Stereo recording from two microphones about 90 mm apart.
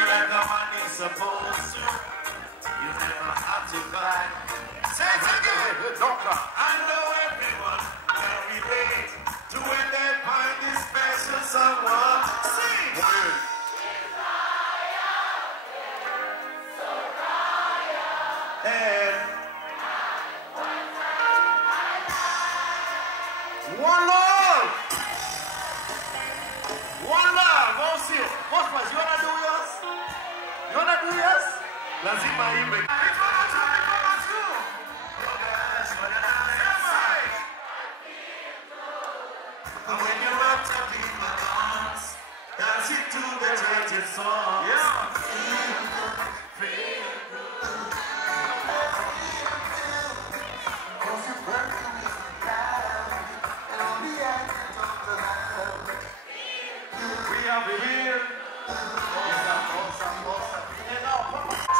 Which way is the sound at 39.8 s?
40° right (ahead or behind).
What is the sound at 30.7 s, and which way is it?
Music, 25° right (ahead or behind).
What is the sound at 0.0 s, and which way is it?
Music, 25° right (ahead or behind).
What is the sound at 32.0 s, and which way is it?
A man's voice, 20° right (ahead or behind).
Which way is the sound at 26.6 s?
35° right (ahead or behind).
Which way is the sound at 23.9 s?
40° right (ahead or behind).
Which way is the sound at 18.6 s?
40° right (ahead or behind).